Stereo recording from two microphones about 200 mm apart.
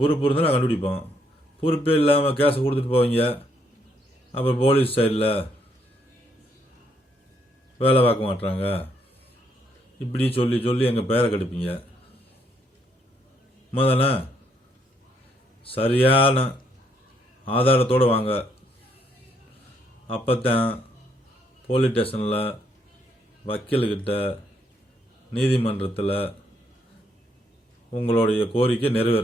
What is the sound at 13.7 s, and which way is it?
Speech, 30° left (ahead or behind).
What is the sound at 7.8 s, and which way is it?
Speech, 30° left (ahead or behind).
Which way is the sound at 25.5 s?
30° left (ahead or behind).